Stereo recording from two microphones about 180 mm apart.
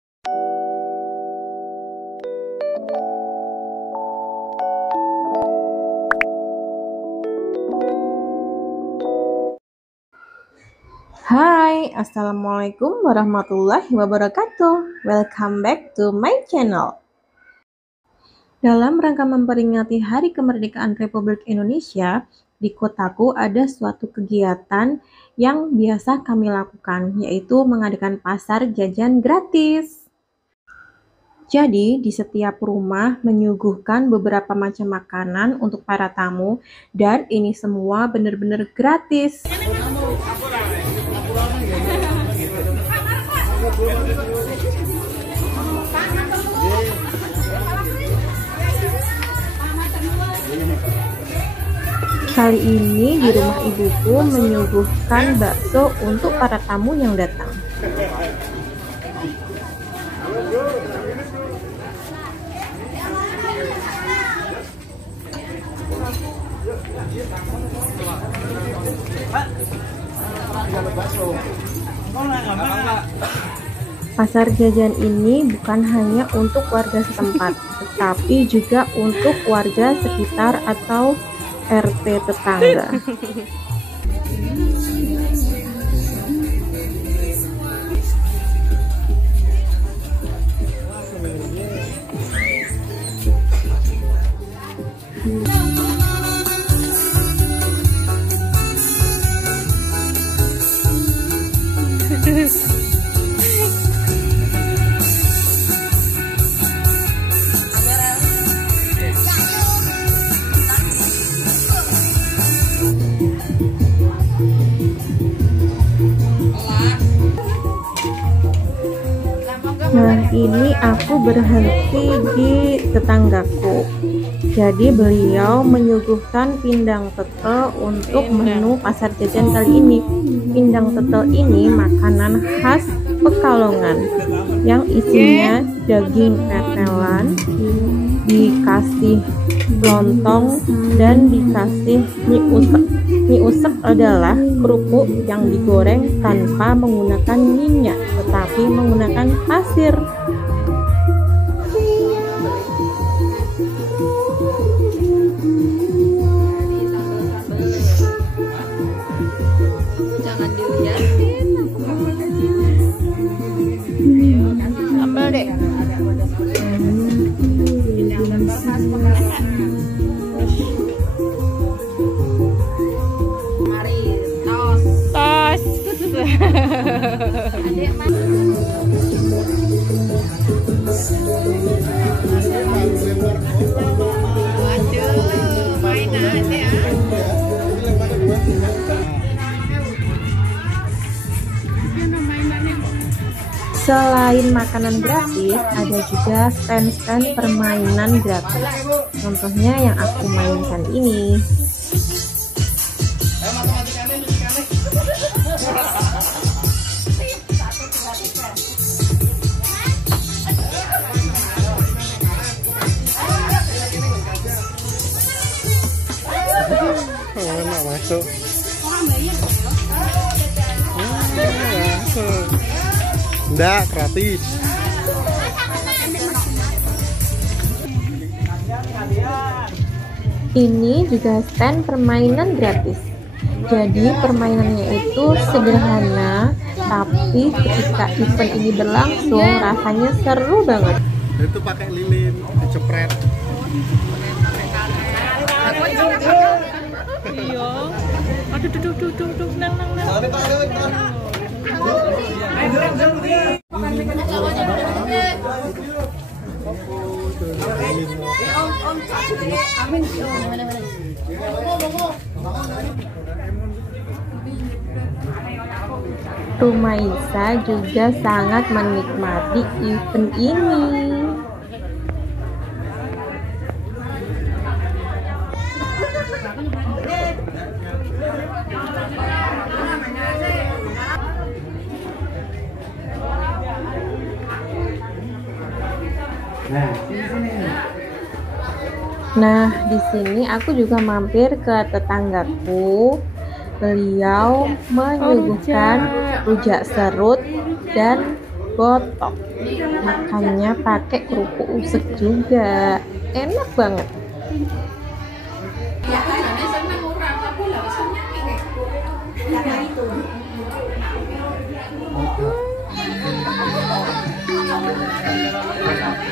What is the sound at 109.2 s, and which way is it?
Music, 15° left (ahead or behind).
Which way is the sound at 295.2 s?
20° left (ahead or behind).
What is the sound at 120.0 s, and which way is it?
A woman's voice, centre (ahead or behind).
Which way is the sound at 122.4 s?
Centre (ahead or behind).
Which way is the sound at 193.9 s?
Centre (ahead or behind).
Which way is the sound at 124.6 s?
Centre (ahead or behind).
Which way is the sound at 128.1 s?
5° left (ahead or behind).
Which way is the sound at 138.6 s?
Centre (ahead or behind).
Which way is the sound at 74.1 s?
Centre (ahead or behind).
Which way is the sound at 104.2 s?
20° left (ahead or behind).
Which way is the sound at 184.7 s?
40° right (ahead or behind).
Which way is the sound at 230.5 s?
Centre (ahead or behind).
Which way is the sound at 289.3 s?
Centre (ahead or behind).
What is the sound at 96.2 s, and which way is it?
Music, 20° left (ahead or behind).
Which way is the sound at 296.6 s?
Centre (ahead or behind).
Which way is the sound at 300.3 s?
Centre (ahead or behind).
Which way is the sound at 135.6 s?
Centre (ahead or behind).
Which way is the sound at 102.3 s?
Centre (ahead or behind).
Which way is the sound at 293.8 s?
Centre (ahead or behind).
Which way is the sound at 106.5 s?
20° left (ahead or behind).